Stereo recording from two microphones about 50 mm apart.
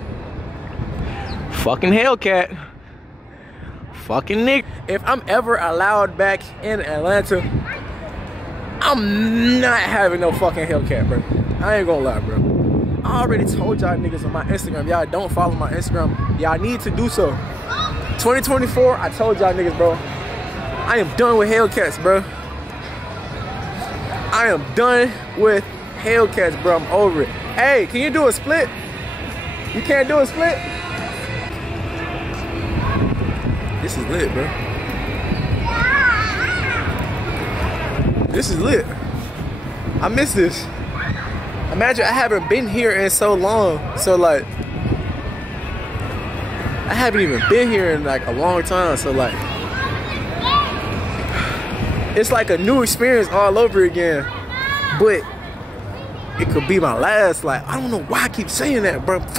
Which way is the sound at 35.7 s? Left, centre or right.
Centre.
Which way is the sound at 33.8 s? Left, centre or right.
Centre.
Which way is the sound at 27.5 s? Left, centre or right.
Centre.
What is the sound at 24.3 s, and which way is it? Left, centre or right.
Speech, centre.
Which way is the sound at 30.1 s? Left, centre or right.
Centre.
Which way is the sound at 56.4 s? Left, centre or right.
Centre.